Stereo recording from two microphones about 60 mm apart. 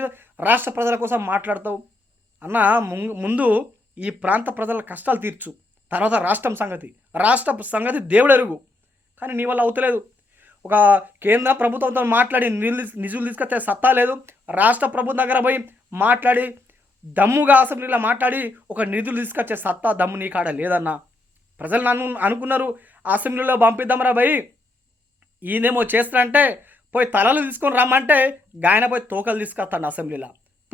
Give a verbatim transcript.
రాష్ట్ర ప్రజల కోసం మాట్లాడతావు అన్న? ముందు ఈ ప్రాంత ప్రజల కష్టాలు తీర్చు, తర్వాత రాష్ట్రం సంగతి రాష్ట్ర సంగతి దేవుడు ఎరుగు. కానీ నీ వల్ల అవుతలేదు. ఒక కేంద్ర ప్రభుత్వంతో మాట్లాడి నిధులు నిధులు తీసుకొచ్చే సత్తా లేదు. రాష్ట్ర ప్రభుత్వం దగ్గర పోయి మాట్లాడి దమ్ముగా అసెంబ్లీలో మాట్లాడి ఒక నిధులు తీసుకొచ్చే సత్తా దమ్ము నీ కాడ లేదన్నా. ప్రజలు నన్ను అనుకున్నారు అసెంబ్లీలో పంపిద్దామరా భయ్, ఈయనేమో చేస్తారంటే పోయి తలలు తీసుకొని రమ్మంటే గాయన పోయి తోకలు తీసుకొస్తాను అసెంబ్లీలో.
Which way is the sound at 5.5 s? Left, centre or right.
Right.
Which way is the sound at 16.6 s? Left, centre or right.
Right.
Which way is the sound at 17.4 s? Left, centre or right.
Right.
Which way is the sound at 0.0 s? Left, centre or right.
Right.